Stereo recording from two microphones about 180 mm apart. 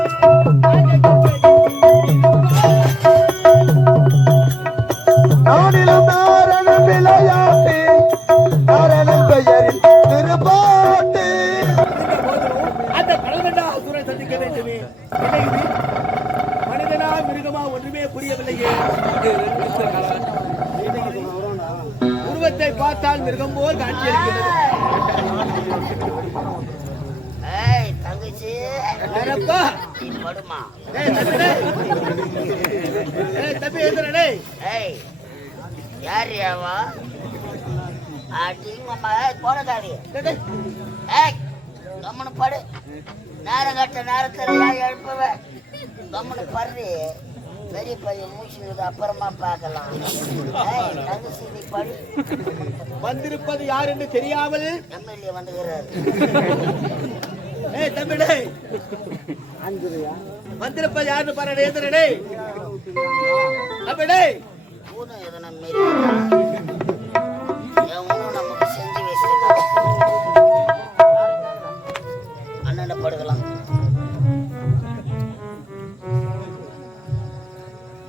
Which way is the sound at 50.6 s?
30° left (ahead or behind).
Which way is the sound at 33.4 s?
5° right (ahead or behind).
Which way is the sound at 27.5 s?
5° right (ahead or behind).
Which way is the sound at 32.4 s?
60° left (ahead or behind).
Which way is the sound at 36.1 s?
5° right (ahead or behind).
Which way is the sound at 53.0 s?
Centre (ahead or behind).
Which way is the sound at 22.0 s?
5° right (ahead or behind).